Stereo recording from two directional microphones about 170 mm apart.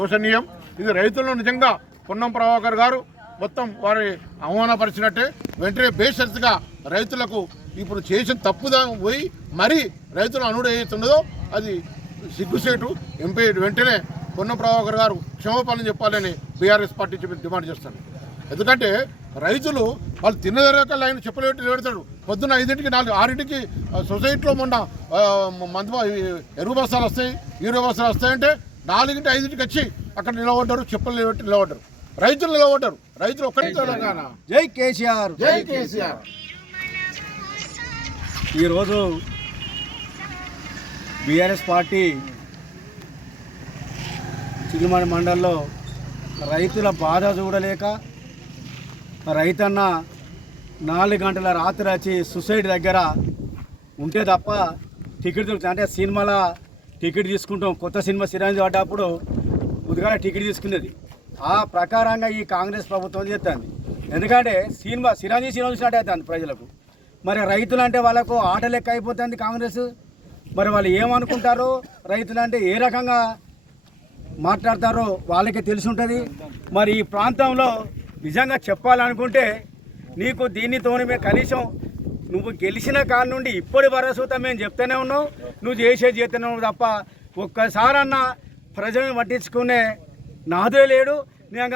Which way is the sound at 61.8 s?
35° left (ahead or behind).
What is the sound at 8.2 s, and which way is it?
Speech, 30° left (ahead or behind).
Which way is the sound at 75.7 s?
10° left (ahead or behind).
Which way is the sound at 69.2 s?
30° left (ahead or behind).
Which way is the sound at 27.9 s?
Centre (ahead or behind).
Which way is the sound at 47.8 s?
30° left (ahead or behind).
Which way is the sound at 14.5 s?
30° left (ahead or behind).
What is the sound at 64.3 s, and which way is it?
Speech, 30° left (ahead or behind).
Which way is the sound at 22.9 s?
Centre (ahead or behind).